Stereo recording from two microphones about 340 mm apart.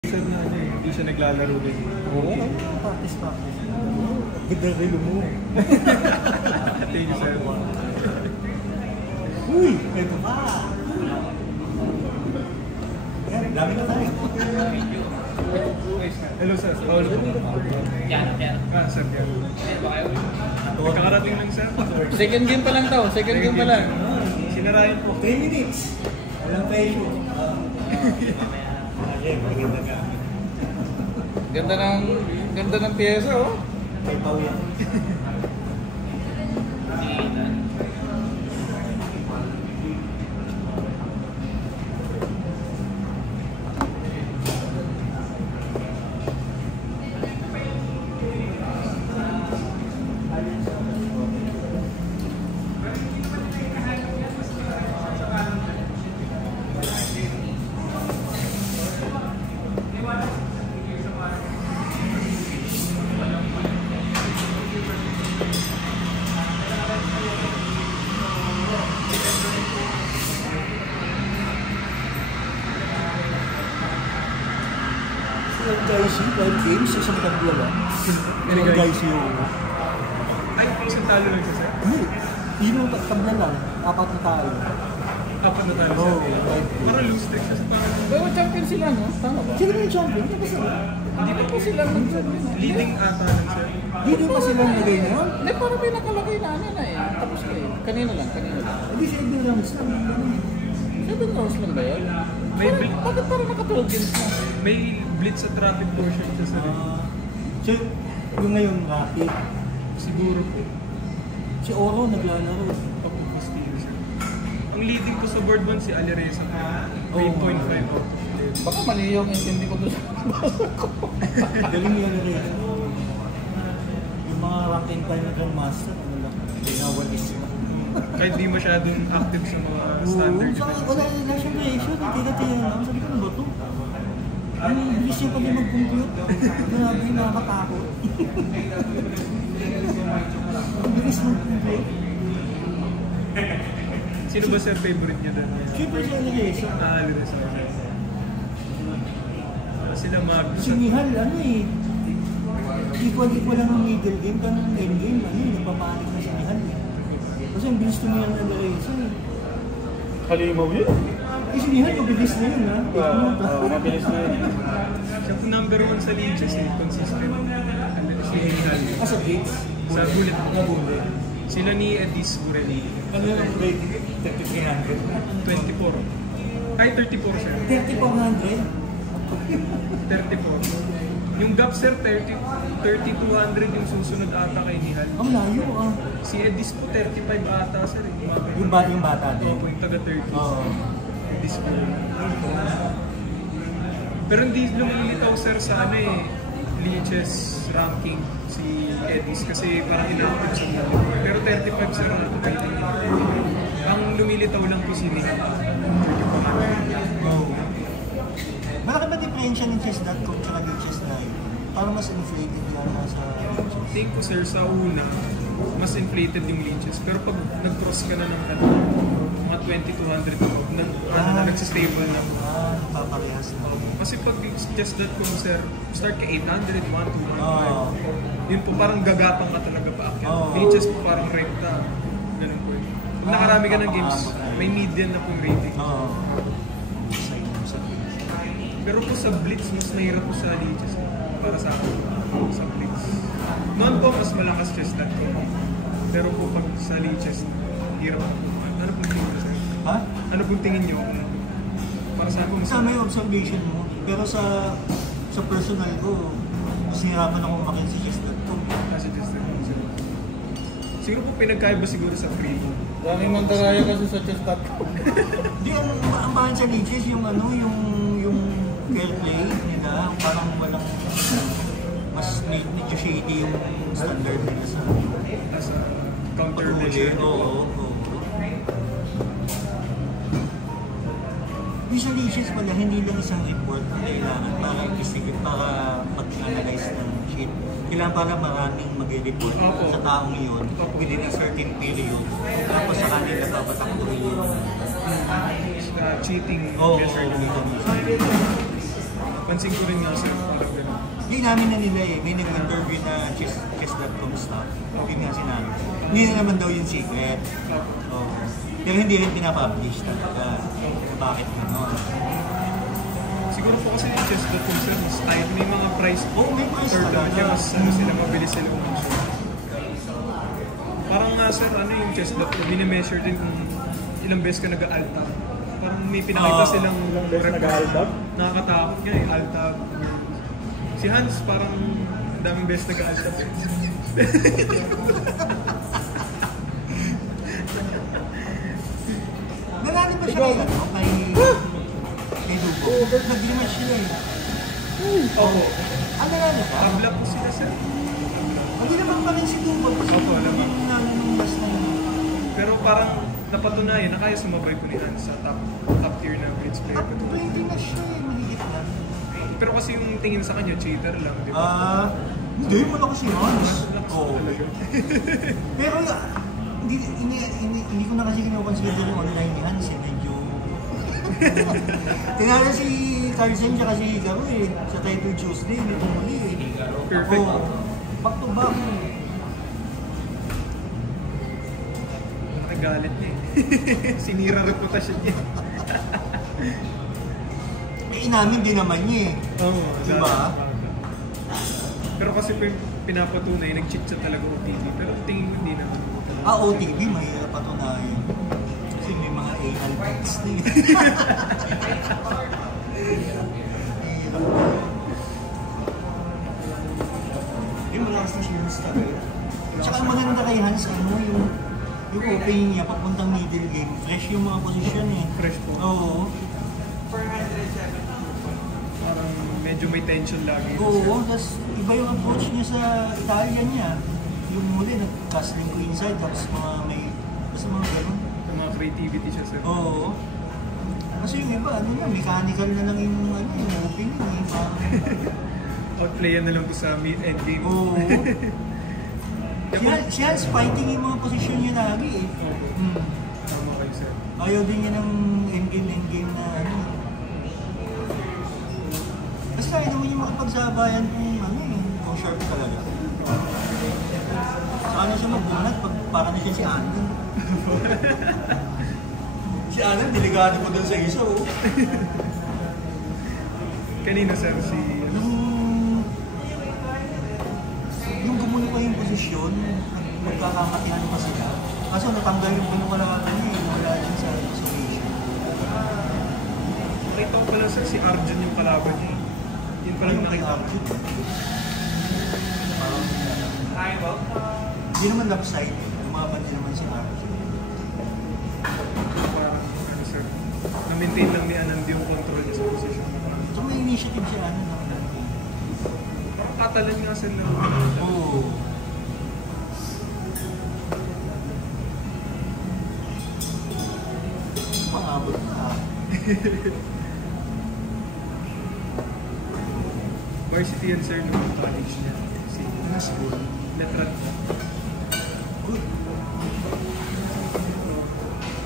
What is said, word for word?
Sir na ano eh, hindi siya naglalaro din. Oo, practice practice. Ganda-ganda mo. Thank you, sir. Uy, ito pa. Dami na tayo. Hello sir, Paolo po. Yan, yan. Ah, sir, yan. Kakarating lang sir. Second game pa lang to, second game pa lang. Sinarayan po. ten minutes. Walang peso. Ganda ng, ganda ng pyesa oh. May pawin. Guys, five games sa isang tatlo lang. Pero guys, yung... Ay, isang talo lang siya, sir? Hindi. Yun yung tabla lang. Apat na talo. Apat na talo, sir? Oo. Parang loose streak siya. Pero champion sila, no? Tama ba? Sila yung champion? Hindi pa sila? Hindi pa po sila mag-champion. Leading ata lang, sir. Leading pa sila nilagay na yun? Hindi, parang may nakalagay na ano na eh. Tapos na eh. Kanina lang, kanina lang. Hindi siya seven rounds lang. seven rounds lang ba yun? Bakit parang nakatulog games na? May blitz at traffic portion siya sa rin. So, yung ngayon rapid? Siguro po. Si Oro naglalaro. Top of his team. Ang leading ko sa board one si Alereza. eight point five out. Baka mali yung intindi ko doon sa basa ko. Galing ni Alereza. Yung mga ranking time na Grandmaster, ano lang, binawalis na. Kahit di masyadong active sa mga standard. Oo, wala na siyang reaction. Tira-tira lang. Sabi ko, ano ba ito? Ang bilis niya pag mag-compute. Grabe yung nakakatakot. Ang bilis mag-compute. Sino ba sir favorite niya doon? Siyempre siya Alereza. Ah, Alereza. Sila mag... Si Mihal, ano eh. Equal-equal lang ang middle game. Ganun ang endgame. Ano eh, nagpapanik na si Mihal eh. Kasi ang bilis tumiyan ng Alereza eh. Halimaw yun? Eh, sinihan, mabilis na yun, ha? Oo, mabilis na yun. Siya po number one sa leaches eh, consistent. Sinihan. Ah, sa gates? Sa bullet. Sa bullet. Sila ni Edis Burelli. Ano yung rate? thirty-three hundred? twenty-four. Ay, thirty-four, sir. thirty-four hundred? thirty-four. Yung gap, sir, thirty-two hundred yung susunod ata kay Nihal. Ang layo, ah. Si Edis po, thirty-five ata, sir. Yung bata, yung bata din? Oo, yung taga-thirty. Oo. Pero hindi lumilitaw sir sa ano eh, leaches ranking si Edis kasi parang inactive sa mga. Pero thirty-five sir na rating. Ang lumilitaw lang po si Nihal. Oh. Malaki ba differential ng chess dot com at leaches na yun? Parang mas inflated yan sa leaches? Think ko sir, sa una, mas inflated yung leaches. Pero pag nag-cross ka na ng ano, mga twenty-two hundred na na, ah, na nagsistable na po. Ah, paparehas na. Kasi pag just that kung sir, start ka eight hundred, one, two, one, oh. Yun po parang gagapang ka talaga pa akyat. Oh. Leaches po parang rekta. Ganun po yun. Kung ah, nakarami ka ng games, may median na pong rating. Oh. Pero po sa blitz, mas mahirap po sa leaches para sa akin. Sa blitz. Noon po, mas malakas chess that ko. Pero po pag sa leaches, hirap po. Ano pong tingin sir? Ha? Ano pong tingin nyo? Para sa akin? Sa may observation mo. Pero sa sa personal ko, mas hirapan akong makin si chess dot com. Kasi chess dot com. Siguro po pinagkaiba siguro sa primo. Daming mantaraya kasi sa chest top. Hindi, ang, ang bahan sa niches, yung ano, yung yung airplay nila, parang walang mas medyo shady yung standard nila sa sa counter measure. Oo, oo. Yung sa niches pala, hindi lang isang report na kailangan para i-investigate, para mag-analyze ng shit. Kailangan para maraming mag-report sa taong yun within a certain period. Tapos sa kanila papatakbuhin yun. Uh, cheating oh, measure oh, oh. Pansin ko rin nga sir. Hindi namin na nila eh. May nag-interview na chess dot com staff. Yun nga sinabi. Hindi na naman daw yung secret. Oh. Pero hindi rin pinapublish talaga. Bakit gano'n? Siguro po kasi yung chess dot com sir, may mga price po. Oh, may price talaga. Mas ano sila, mabilis sila umusyo. Parang nga sir, ano yung chess dot com, mini-measure din kung ilang beses ka nag-altab. Parang may pinakita uh, silang ilang beses nag-altab? Nakakatakot yun eh, altab. Si Hans parang daming beses nag-altab. Narali ba siya kayo? Kay... kay Dugo? Oo, but nag-rematch sila eh. Oo. Ah, narali ka? Tabla po sila sir. Hindi naman pa rin si Dugo. Opo, naman. Hindi naman nung last na yun. Pero parang napatunayan na kaya sumabay ko ni Hans sa top top tier na blitz player. Top twenty na siya eh, mahigit na. Pero kasi yung tingin sa kanya, cheater lang, di ba? Ah, hindi, wala kasi Hans. Oo. Pero hindi, hindi, hindi, hindi ko na kasi kino-consider yung online ni Hans eh, medyo... Tinala si Carlsen siya kasi Higaro eh, sa Title Tuesday, may tumuli eh. Perfect. Oh, back to back eh. Nakagalit niya eh. Sinira reputasyon niya. Eh, inamin din naman niya eh. Oo, oh, diba? Pero kasi po yung pinapatunay, nag-cheat siya talaga O T V. Pero tingin ko hindi naman. Ah, O T V, mahirap patunayan. Kasi may mga anal pics din. Yung malakas na si Hans talaga. Tsaka maganda kay Hans, ano, yung yung opening niya, papuntang middle game, fresh yung mga posisyon eh. Fresh po? Oo. Parang medyo may tension lagi. Oo, tapos iba yung approach niya sa Italia niya. Yung muli, nag-casting ko inside, tapos mga may, basta mga gano'n. Mga creativity siya sir. Oo. Kasi yung iba, ano na, mechanical na lang yung, ano, yung opening eh. Outplayan na lang po sa endgame. Oo. Si Hans fighting yung mga posisyon niya lagi eh. Hmm. Tama kayo sir. Ayaw din niya ng endgame-endgame na ano. Kasi kaya naman yung makapagsabayan kung ano eh, kung sharp talaga. Saka na siya magbunat pag para na siya si Anan. Si Anan, delikado ko dun sa isa oh. Kanina sir si... Yung gumulo pa yung posisyon, magkakamatihan pa sila. Kaso natanggal yung pinawala ka niya eh, wala din sa isolation. Nakita ko pala sir, si Arjun yung kalaban niya eh. Yun pala yung kay Arjun. Parang... Hi, welcome! Hindi naman lopside eh. Lumaban din naman si Arjun. Parang, ano sir, na-maintain lang ni Anand yung control niya sa posisyon. So may initiative si Anand naman. Katalan nga sila. Oo. Pangabot na. Varsity yan sir nung college niya. Si school. Letran. Good.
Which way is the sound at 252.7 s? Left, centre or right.
Centre.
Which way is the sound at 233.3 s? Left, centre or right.
Right.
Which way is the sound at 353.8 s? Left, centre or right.
Right.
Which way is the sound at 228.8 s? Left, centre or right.
Right.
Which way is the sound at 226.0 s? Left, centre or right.
Right.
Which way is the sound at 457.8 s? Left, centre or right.
Right.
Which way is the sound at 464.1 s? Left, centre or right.
Right.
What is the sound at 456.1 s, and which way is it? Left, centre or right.
Speech, centre.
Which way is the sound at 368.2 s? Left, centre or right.
Centre.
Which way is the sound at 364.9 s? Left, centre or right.
Right.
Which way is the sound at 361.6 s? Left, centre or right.
Centre.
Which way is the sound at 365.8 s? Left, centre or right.
Centre.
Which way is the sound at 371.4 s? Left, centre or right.
Right.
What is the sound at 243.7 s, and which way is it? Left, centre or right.
Speech, right.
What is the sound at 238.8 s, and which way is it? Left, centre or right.
Speech, right.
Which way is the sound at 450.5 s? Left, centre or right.
Centre.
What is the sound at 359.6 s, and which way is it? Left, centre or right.
Speech, right.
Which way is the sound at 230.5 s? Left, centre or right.
Right.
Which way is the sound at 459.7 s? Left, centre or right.
Centre.